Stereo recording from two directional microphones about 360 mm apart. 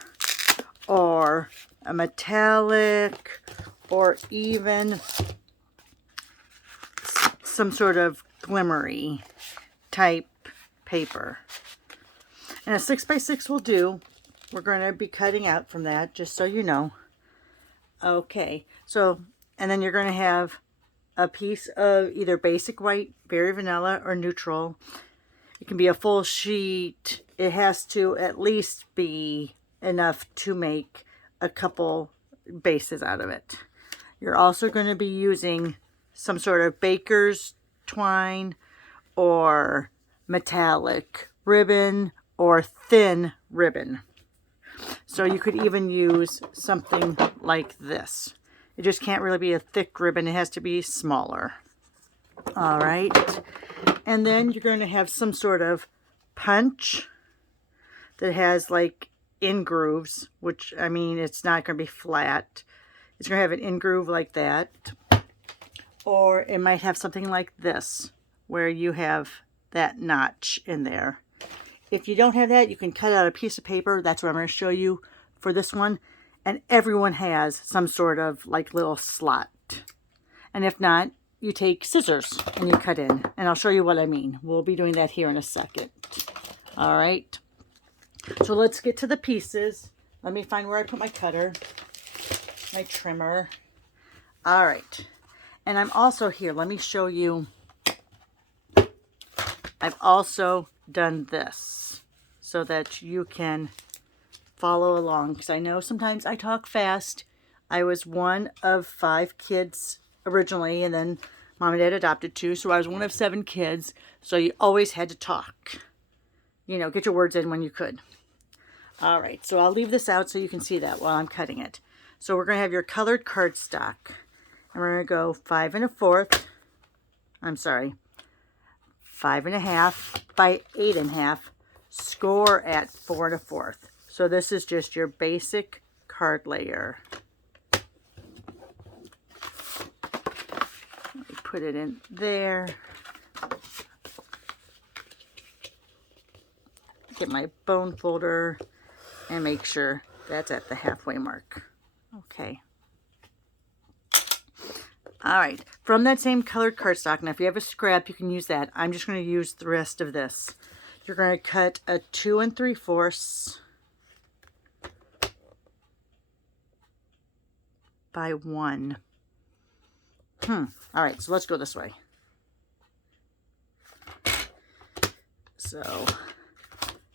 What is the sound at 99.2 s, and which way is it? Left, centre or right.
Speech, centre.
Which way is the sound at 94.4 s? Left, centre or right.
Centre.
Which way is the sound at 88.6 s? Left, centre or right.
Centre.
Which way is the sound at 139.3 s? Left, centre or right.
Centre.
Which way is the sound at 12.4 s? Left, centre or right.
Centre.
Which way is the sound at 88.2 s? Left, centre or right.
Centre.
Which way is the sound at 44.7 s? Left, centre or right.
Centre.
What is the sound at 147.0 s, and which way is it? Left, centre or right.
Speech, centre.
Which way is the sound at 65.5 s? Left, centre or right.
Centre.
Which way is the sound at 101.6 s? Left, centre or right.
Centre.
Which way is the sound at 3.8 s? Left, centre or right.
Centre.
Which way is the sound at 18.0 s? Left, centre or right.
Centre.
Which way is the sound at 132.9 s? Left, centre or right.
Centre.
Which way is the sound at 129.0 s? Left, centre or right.
Centre.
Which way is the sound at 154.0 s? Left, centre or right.
Centre.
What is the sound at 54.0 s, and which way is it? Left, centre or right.
Speech, centre.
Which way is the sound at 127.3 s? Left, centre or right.
Centre.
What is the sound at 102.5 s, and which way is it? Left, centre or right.
Speech, centre.